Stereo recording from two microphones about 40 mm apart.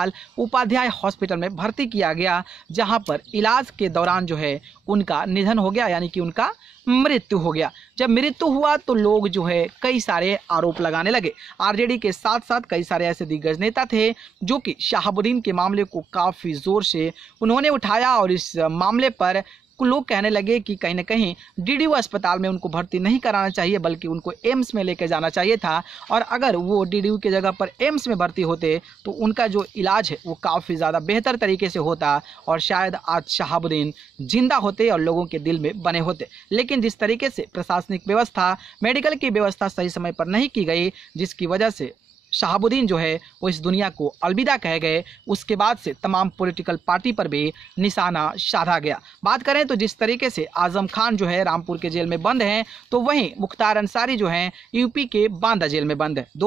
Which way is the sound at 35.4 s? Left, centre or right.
Centre.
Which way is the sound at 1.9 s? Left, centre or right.
Right.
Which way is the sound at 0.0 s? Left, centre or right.
Centre.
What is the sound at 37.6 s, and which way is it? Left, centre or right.
Speech, centre.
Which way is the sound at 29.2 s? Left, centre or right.
Right.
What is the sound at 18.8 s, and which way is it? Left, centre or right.
Speech, centre.